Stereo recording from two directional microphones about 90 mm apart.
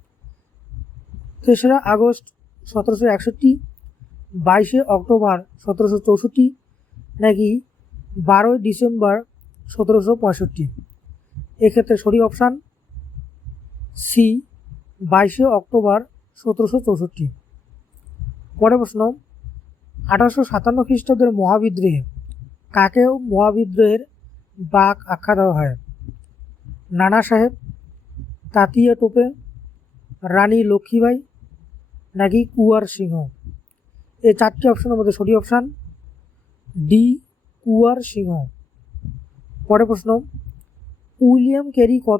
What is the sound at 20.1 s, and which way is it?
Speech, 20° left (ahead or behind).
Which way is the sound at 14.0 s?
20° left (ahead or behind).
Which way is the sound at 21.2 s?
15° left (ahead or behind).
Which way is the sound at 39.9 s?
20° left (ahead or behind).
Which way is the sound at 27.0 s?
20° left (ahead or behind).